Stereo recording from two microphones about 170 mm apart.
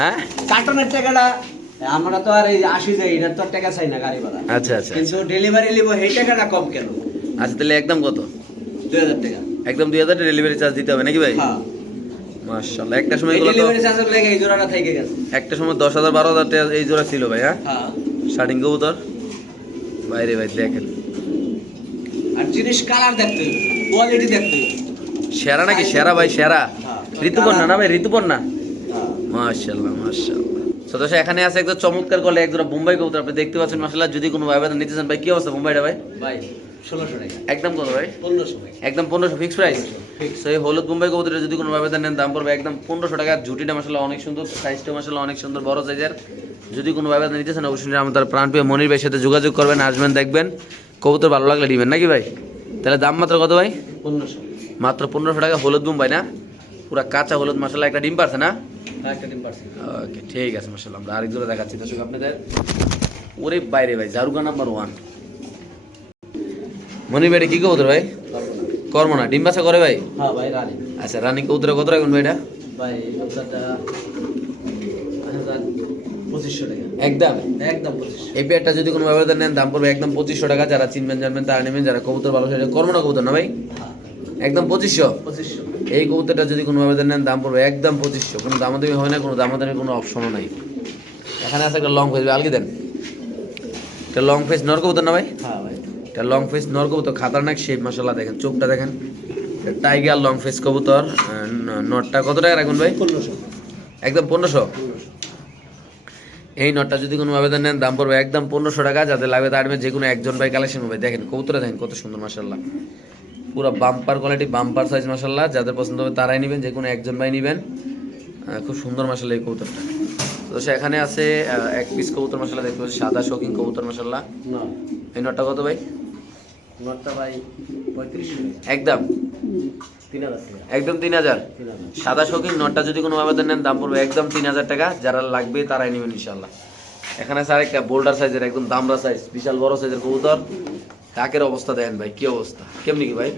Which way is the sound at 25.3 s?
5° left (ahead or behind).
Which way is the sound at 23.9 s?
75° left (ahead or behind).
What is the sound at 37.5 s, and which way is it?
A man's voice, 5° left (ahead or behind).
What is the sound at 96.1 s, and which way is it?
Speech, 5° left (ahead or behind).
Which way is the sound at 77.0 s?
30° right (ahead or behind).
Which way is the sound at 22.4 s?
75° left (ahead or behind).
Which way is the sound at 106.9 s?
10° right (ahead or behind).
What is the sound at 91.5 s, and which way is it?
A man's voice, 30° left (ahead or behind).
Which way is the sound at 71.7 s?
Centre (ahead or behind).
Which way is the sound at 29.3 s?
Centre (ahead or behind).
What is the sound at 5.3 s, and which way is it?
A man's voice, 90° left.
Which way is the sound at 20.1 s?
Centre (ahead or behind).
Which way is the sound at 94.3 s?
20° left (ahead or behind).